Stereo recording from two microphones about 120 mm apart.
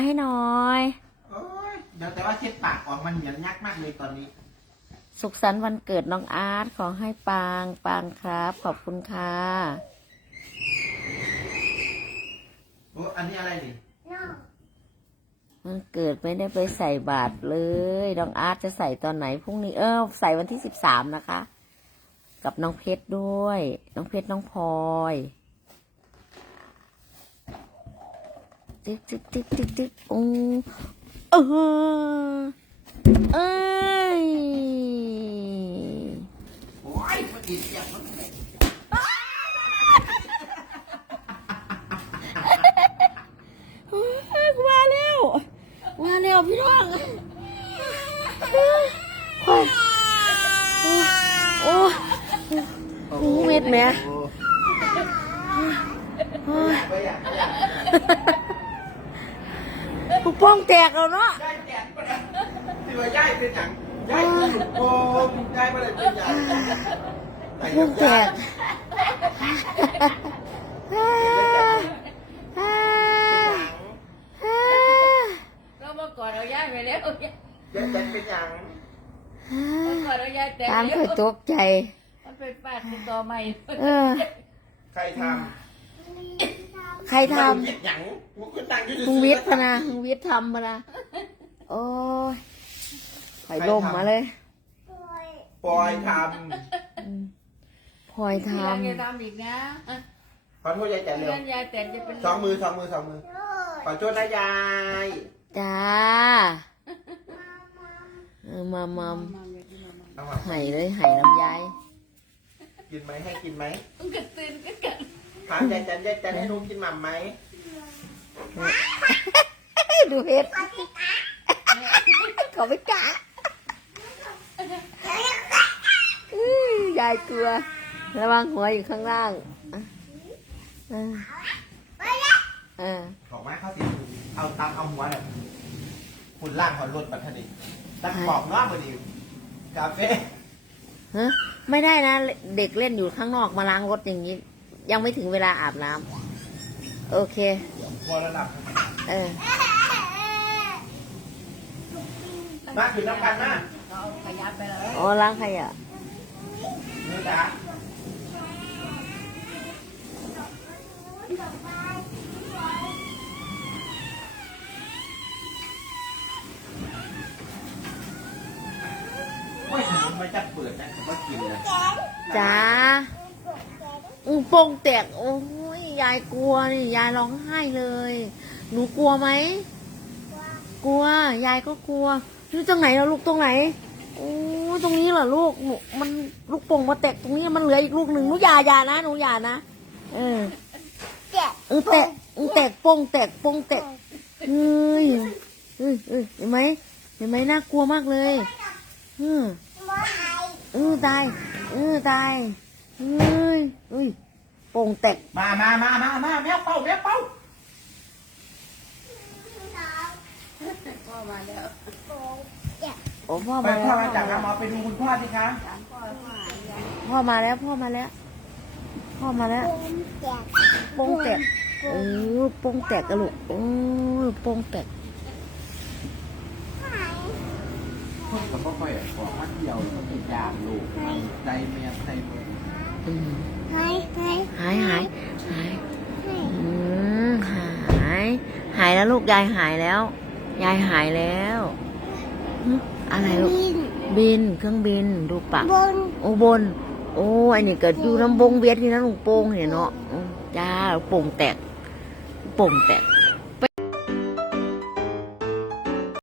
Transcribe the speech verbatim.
ให้หน่อยโอ้ยเดี๋ยวแต่ว่าเช็ดปากออกมันเหมือนยักษ์มากเลยตอนนี้สุขสันต์วันเกิดน้องอาร์ตขอให้ปังปังครับขอบคุณค่ะโอ้อันนี้อะไรนี่วันเกิดไม่ได้ไปใส่บาตรเลยน้องอาร์ตจะใส่ตอนไหนพรุ่งนี้เออใส่วันที่สิบสามนะคะกับน้องเพชรด้วยน้องเพชรน้องพลอยติ๊กติ๊กติ๊กติ๊กติ๊กโอ้เออเอ้ยโอ้ยมันดีเสียงมันว่าแล้วว่าแล้วพี่น้องโอ้โอ้โอ้เม็ดแม่ปุกป้องแตกแล้วเนาะย่ายแตกปะเนี่ยที่ว่าย่ายเป็นอย่างย่ายเป็นปุกป้องย่ายมาเลยเป็นอย่างปุกป้องแตกเรามาก่อนเราย่ายไปแล้วย่ายแตกเป็นอย่างก่อนเราย่ายแตกตามเคยตกใจมันเป็นปากติดต่อใหม่ใครทำใครทำลุงวิทย์พนะลุงวิทย์ทำพนะโอ้ยไข่ลมมาเลยปล่อยทำปล่อยทำอย่าทำอีกนะขอโทษยายแตนเร็วยายแตนจะเป็นสองมือสองมือสองมือขอโทษนะยายจ้ามามาไห่เลยไห่น้ำยายกินไหมให้กินไหมต้องกระตือนกันกันถามยายจันยายจันให้ลุงกินหม่ำไหมดูเห็ดเขาไม่กล้ายายกลัวระวังหัวอยู่ข้างล่างเออเออบอกไหมเขาสิเอาตามเอาหัวเนี่ยคุณล่างหัวรถบัตรนี่ตั้งปอกน้อพอดีกาแฟฮะไม่ได้นะเด็กเล่นอยู่ข้างนอกมาล้างรถอย่างนี้ยังไม่ถึงเวลาอาบน้ำโอเคพอระดับเออมาถึงน้ำกันนะเอาขยะไปเลยอ๋อล้างขยะนี่จ้ะโอ้ยมันจะเปิดนะผมก็กินนะจ้าอุ้งโป่งแตกโอ้ยยายกลัวนี่ยายร้องไห้เลยหนูกลัวไหมกลัวยายก็กลัวนี่ตรงไหนเราลูกตรงไหนโอ้ตรงนี้เหรอลูกมันลูกโป่งมาแตกตรงนี้มันเหลืออีกลูกหนึ่งหนูอย่าอย่านะหนูอย่านะเออแตกแตกแตกโป่งแตกโป่งแตกเฮ้ยเฮ้ยเห็นไหมเห็นไหมน่ากลัวมากเลยเออเออตายเออตายเฮ้ยเฮ้ยโป่งแตกมามามามามาแมวเป่าแมวเป่าพ่อมาแล้วโอ้พ่อมาแล้วพ่อมาจากน้ำมาไปดูคุณพ่อสิคะพ่อมาแล้วพ่อมาแล้วพ่อมาแล้วโป่งแตกเออโป่งแตกกระลูกโอ้โป่งแตกพ่อกับพ่อค่อยบอกว่าเดียวมันเป็นยามลูกใจเมียใจเมียหายหายหายหายอืมหายหายแล้วลูกยายหายแล้วยายหายแล้วอะไรลูกบินเครื่องบินดูปะโอ้บนโอ้อันนี้เกิดอยู่น้ำบงเบียดที่นั่นลุงโป่งเนี่ยเนาะจ้าโป่งแตกโป่งแตก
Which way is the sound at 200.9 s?
25° left (ahead or behind).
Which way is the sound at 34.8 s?
10° left (ahead or behind).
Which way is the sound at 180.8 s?
30° left (ahead or behind).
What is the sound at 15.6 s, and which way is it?
Speech, 15° left (ahead or behind).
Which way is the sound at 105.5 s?
30° left (ahead or behind).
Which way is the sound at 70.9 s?
25° left (ahead or behind).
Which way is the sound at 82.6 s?
30° left (ahead or behind).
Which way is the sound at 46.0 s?
85° right.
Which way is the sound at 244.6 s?
20° left (ahead or behind).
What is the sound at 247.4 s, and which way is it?
A child's voice, 25° left (ahead or behind).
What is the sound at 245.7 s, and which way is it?
A child's voice, 40° left (ahead or behind).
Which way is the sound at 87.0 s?
25° left (ahead or behind).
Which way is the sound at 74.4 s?
30° left (ahead or behind).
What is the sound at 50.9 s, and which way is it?
Baby cry, 30° left (ahead or behind).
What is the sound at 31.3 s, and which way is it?
Speech, 5° left (ahead or behind).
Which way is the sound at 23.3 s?
15° left (ahead or behind).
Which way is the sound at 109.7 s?
30° left (ahead or behind).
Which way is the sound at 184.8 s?
35° left (ahead or behind).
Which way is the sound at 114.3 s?
45° left (ahead or behind).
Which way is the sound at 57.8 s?
30° left (ahead or behind).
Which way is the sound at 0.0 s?
15° left (ahead or behind).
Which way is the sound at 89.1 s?
25° left (ahead or behind).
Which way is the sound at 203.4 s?
25° left (ahead or behind).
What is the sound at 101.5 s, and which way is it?
A woman's voice, 40° left (ahead or behind).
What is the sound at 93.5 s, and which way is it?
Speech, 25° left (ahead or behind).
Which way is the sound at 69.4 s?
30° left (ahead or behind).